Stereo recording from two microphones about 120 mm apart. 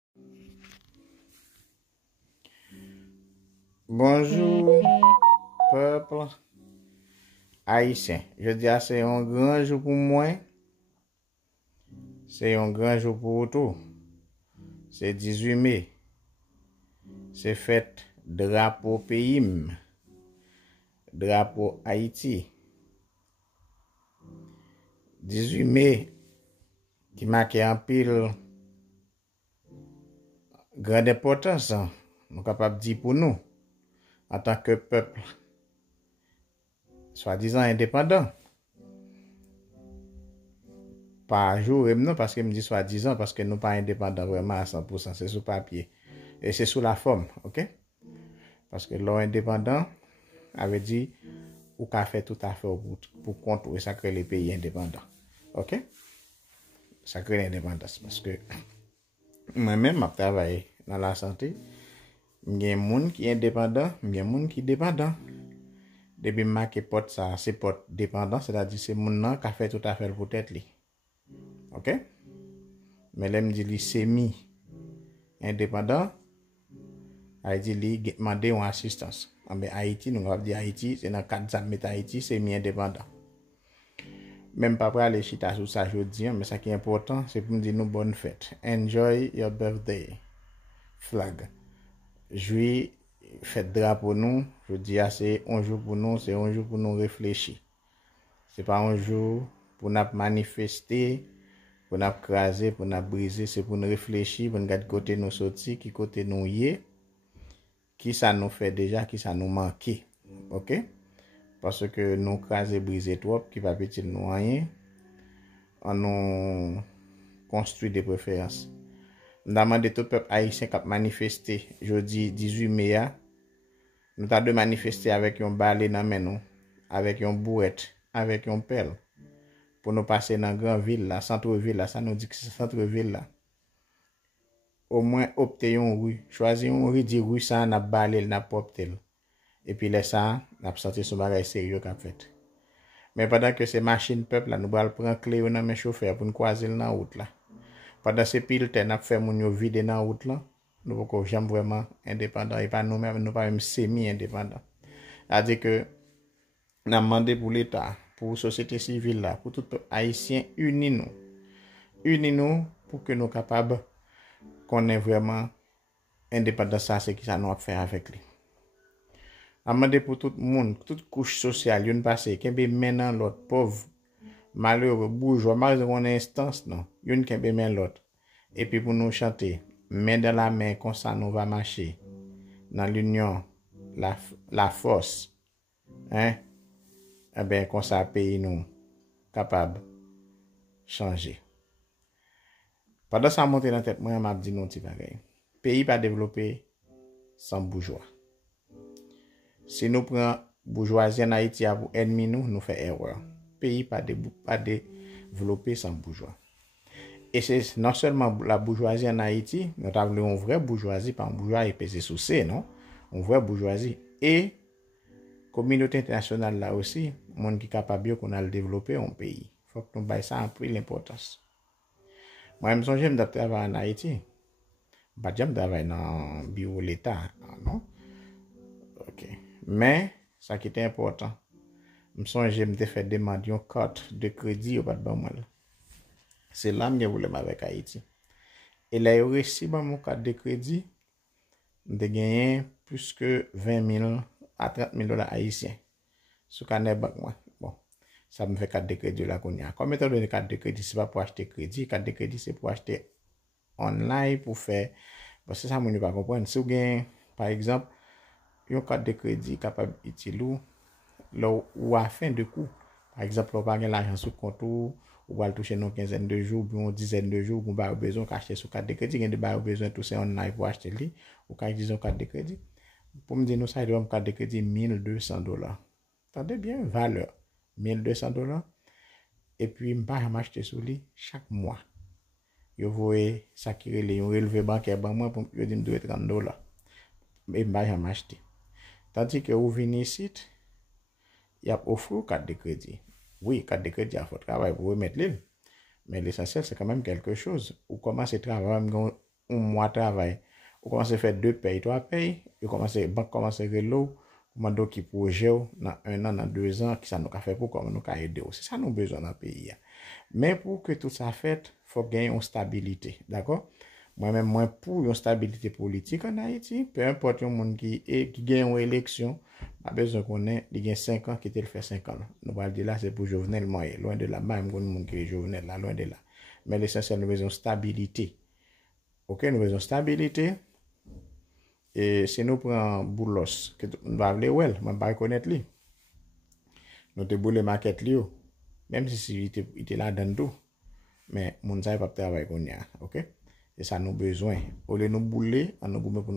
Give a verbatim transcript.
Bonjour, peuple haïtien. Je dis c'est un grand jour pour moi. C'est un grand jour pour tout. C'est dix-huit mai. C'est fête drapeau pays, drapeau Haïti. dix-huit mai qui marque en pile grande importance, nous capables de dire pour nous, en tant que peuple, soi-disant indépendant. Pas jour, non, parce que me dit soi-disant, parce que nous pas indépendants vraiment à cent pour cent, c'est sous papier. Et c'est sous la forme, ok? Parce que l'homme indépendant avait dit, ou qu'a fait tout à fait pour, pour contrôler ça crée les pays indépendants. Ok? Ça crée l'indépendance. Parce que moi-même, je travaille dans la santé. Il y a des gens qui sont indépendants, il y a des gens qui sont dépendants. Depuis que je porte ça, c'est porte dépendant, c'est-à-dire que c'est mon qui a fait tout à fait pour tête. Ok? Mais là, je dis semi indépendant. Haïti li demande une assistance. Mais Haïti, nous avons dit Haïti, c'est dans le cadre de Haïti, c'est mi-indépendant. Même pas pour aller chita sur ça, je dis, mais ce qui est important, c'est pour nous dire nous bonne fête. Enjoy your birthday. Flag. Jouer, fête drapeau nous, je dis, c'est un jour pour nous, c'est un jour pour nous réfléchir. C'est pas un jour pour nous manifester, pour nous craser, pour nous briser, c'est pour nous réfléchir, pour nous regarder côté nous sortir, qui côté nous y est. Qui ça nous fait déjà, qui ça nous manque. Ok? Parce que nous craser briser trop, qui va petit nous rien, on nous construit des préférences. Nous demandons tout le peuple haïtien qui a manifesté, jeudi dix-huit mai, nous avons de manifester avec un balai dans nous, avec un bouette, avec un pelle, pour nous passer dans la grande ville, la centre-ville, là, ça nous dit que c'est centre-ville là. Au moins opter une rue, choisir une rue, dire rue ça n'a balé, n'a pas opté. Et puis laisse ça, n'a senti son bagage sérieux qu'a fait. Mais pendant que ces machines peuple là, nous allons prendre clé dans mes chauffeurs pour nous croiser dans la route là. Pendant ces piles n'a fait mon yo vide dans la route là, nous pouvons jamais vraiment indépendant et pas nous même nous pas même semi indépendant. C'est-à-dire que n'a demandé pour l'État, pour la société civile là, pour tout haïtien unis nous. Unis nous pour que nous capables qu'on est vraiment indépendant, ça c'est qui ça nous a fait avec lui. Amandé pour tout le monde, toute couche sociale, yon passé, kembe maintenant l'autre pauvre, malheureux, bourgeois, malgré qu'on instance non, yon kembe men l'autre. Et puis pour nous chanter, main dans la main, comme ça nous va marcher dans l'union, la, la force, hein, eh bien comme ça pays nous capable changer. Pendant ça monte dans tête moi m'a dit non ti bagay. Pays pas développé sans bourgeois. Si nous prenons bourgeoisie en Haïti pour ennemi nous, nous fait erreur. Pays pas de pas développé sans bourgeois. Et c'est non seulement la bourgeoisie en Haïti, nous avons une vraie bourgeoisie, pas une bourgeoisie pesée sous C, non? Une vraie bourgeoisie. Et communauté internationale là aussi, monde qui est capable qu'on a le développer un pays. Faut que nous baille ça en pris l'importance. Moi, je me songe de travailler en Haïti. Pas de travailler dans le bureau de l'État, non? Ok. Mais, ça qui était important, je me songe de faire demander une carte de crédit au bas de moi. C'est là que je voulais avec Haïti. Et là, il y a réussi mon carte de crédit, de gagner plus que vingt mille à trente mille dollars haïtiens. Sous canal banque moi. Bon, ça me fait carte de crédit là qu'on y a. Comme étant donné carte de crédit, c'est pas pour acheter crédit. Carte de crédit, c'est pour acheter online, pour faire. Parce que ça, je ne pas comprendre. Si vous avez, par exemple, une carte de crédit capable d'utiliser ou à fin de coût. Par exemple, vous n'avez pas l'argent sur le compte, ou vous allez toucher une quinzaine de jours, ou une dizaine de jours, vous avez besoin d'acheter sur carte de crédit, vous avez besoin de tout ça online pour acheter lui, ou quand ils ont carte de crédit. Pour me dire, nous, ça, il doit une carte de crédit mille deux cents dollars. Attendez bien, valeur. mille deux cents dollars. Et puis, je ne vais pas m'acheter sur lui chaque mois. Je voyais ça qui est le relevé bancaire pour moi, pour me dire trente dollars. Et je ne vais pas m'acheter. Tandis que vous venez ici, il y a offert carte de crédit. Oui, carte de crédit à votre travail, vous remettre l'île. Mais l'essentiel, c'est quand même quelque chose. Vous commencez à travailler, un mois de travail. Vous commencez à faire deux payes, trois payes. Vous commencez, banque commence à reload. Vous qui projet dans un an, dans deux ans, qui ça nous a fait pour comment nous a aidé. C'est ça nous besoin dans le pays. Mais pour que tout ça fait, il faut gagner une stabilité. D'accord? Moi-même, moi, pour une stabilité politique en Haïti, peu importe un monde qui, qui gagne une élection, pas besoin qu'on ait, il gagne cinq ans, qui te le fait cinq ans. Nous allons dire là, c'est pour Jovenel Moïse. Loin de là, même un monde qui est Jovenel là, loin de là. Mais l'essentiel, nous besoin de stabilité. Ok, nous besoin de stabilité. Et si nous prenons Boulos, que nous va aller well, moi, pas reconnaître lui. Nous te boule maquette lui, même si il était là dans tout. Mais, mon ne savait pas travailler qu'on y a. Ok? Et ça nous besoin. Au lieu de nous bouler, on nous boule pour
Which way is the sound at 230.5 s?
10° left (ahead or behind).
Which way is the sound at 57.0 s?
10° left (ahead or behind).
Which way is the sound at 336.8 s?
10° left (ahead or behind).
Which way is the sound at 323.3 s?
10° left (ahead or behind).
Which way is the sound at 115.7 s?
20° left (ahead or behind).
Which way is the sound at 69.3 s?
10° left (ahead or behind).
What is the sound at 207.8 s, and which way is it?
Speech, 10° left (ahead or behind).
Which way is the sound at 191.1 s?
10° left (ahead or behind).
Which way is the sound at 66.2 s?
15° left (ahead or behind).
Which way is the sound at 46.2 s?
10° left (ahead or behind).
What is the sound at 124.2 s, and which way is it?
Speech, 15° left (ahead or behind).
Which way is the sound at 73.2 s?
10° left (ahead or behind).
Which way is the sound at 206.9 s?
5° left (ahead or behind).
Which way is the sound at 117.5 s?
15° left (ahead or behind).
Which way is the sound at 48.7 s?
20° left (ahead or behind).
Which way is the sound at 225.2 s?
15° left (ahead or behind).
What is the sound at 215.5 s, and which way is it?
Speech, 10° left (ahead or behind).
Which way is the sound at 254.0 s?
10° left (ahead or behind).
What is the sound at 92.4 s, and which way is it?
Speech, 15° left (ahead or behind).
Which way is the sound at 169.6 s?
15° left (ahead or behind).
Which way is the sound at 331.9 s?
10° left (ahead or behind).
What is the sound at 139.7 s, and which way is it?
Speech, 15° left (ahead or behind).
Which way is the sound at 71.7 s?
10° left (ahead or behind).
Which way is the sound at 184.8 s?
10° left (ahead or behind).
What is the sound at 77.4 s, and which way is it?
Speech, 10° left (ahead or behind).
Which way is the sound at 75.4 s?
10° left (ahead or behind).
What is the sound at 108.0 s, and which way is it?
Speech, 15° left (ahead or behind).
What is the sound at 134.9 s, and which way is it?
Speech, 20° left (ahead or behind).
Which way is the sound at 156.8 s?
10° left (ahead or behind).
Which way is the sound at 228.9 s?
15° left (ahead or behind).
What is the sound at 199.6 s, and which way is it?
Speech, 10° left (ahead or behind).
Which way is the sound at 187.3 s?
15° left (ahead or behind).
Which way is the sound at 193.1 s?
10° left (ahead or behind).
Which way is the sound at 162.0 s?
15° left (ahead or behind).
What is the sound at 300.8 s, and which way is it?
Speech, 10° left (ahead or behind).